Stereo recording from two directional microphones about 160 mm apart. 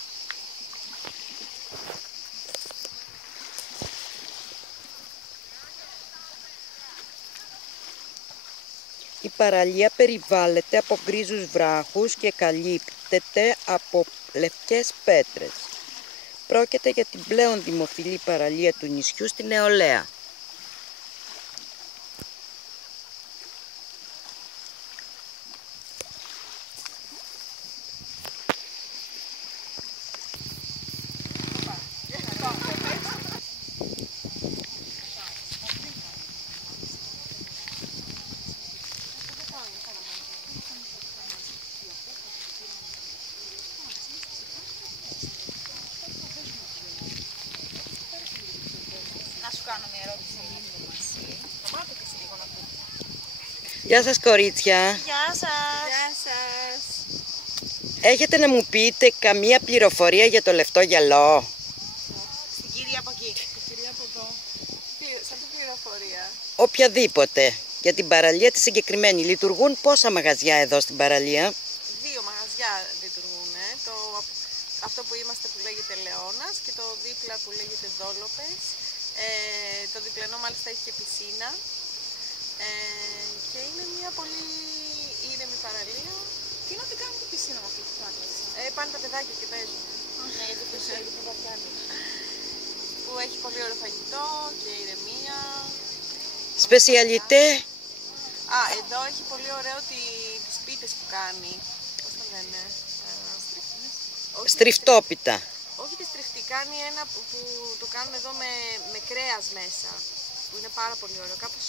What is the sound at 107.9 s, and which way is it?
Speech, centre (ahead or behind).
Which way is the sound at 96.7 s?
Centre (ahead or behind).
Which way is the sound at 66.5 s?
5° left (ahead or behind).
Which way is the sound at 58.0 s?
10° left (ahead or behind).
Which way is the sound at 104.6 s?
Centre (ahead or behind).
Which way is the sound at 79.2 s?
5° right (ahead or behind).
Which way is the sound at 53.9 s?
5° left (ahead or behind).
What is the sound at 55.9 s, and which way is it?
Female singing, 60° right (ahead or behind).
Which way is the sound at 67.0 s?
5° left (ahead or behind).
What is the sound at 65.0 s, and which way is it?
Cricket, 30° right (ahead or behind).